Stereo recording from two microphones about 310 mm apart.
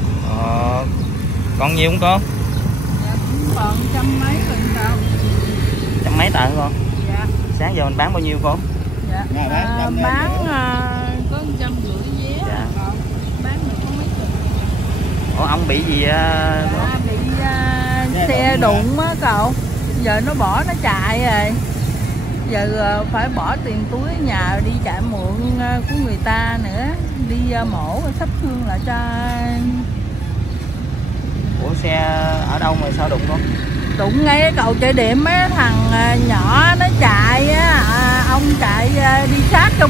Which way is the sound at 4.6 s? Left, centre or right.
Left.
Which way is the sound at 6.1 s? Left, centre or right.
Centre.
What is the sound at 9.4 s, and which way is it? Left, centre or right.
Speech, left.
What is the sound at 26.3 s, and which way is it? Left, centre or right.
Speech, centre.